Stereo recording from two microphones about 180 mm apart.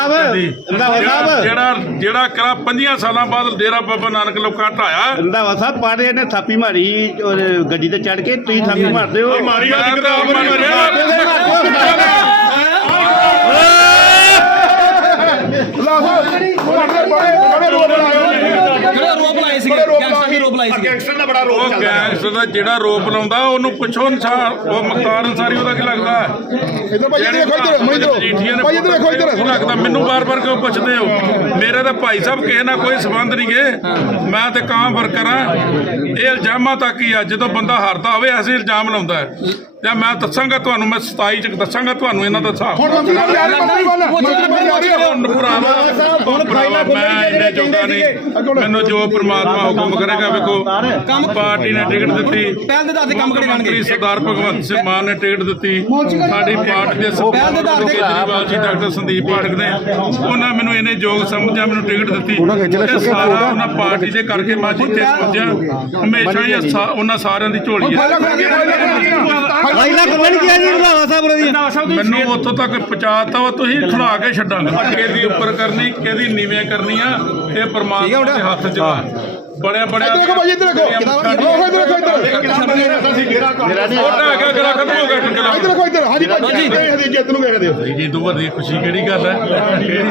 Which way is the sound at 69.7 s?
60° left (ahead or behind).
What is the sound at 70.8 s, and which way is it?
A man's voice, 90° left.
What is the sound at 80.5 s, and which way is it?
A man's voice, 45° left (ahead or behind).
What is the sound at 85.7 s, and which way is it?
A man's voice, 35° left (ahead or behind).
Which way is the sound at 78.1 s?
65° right (ahead or behind).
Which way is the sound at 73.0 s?
Centre (ahead or behind).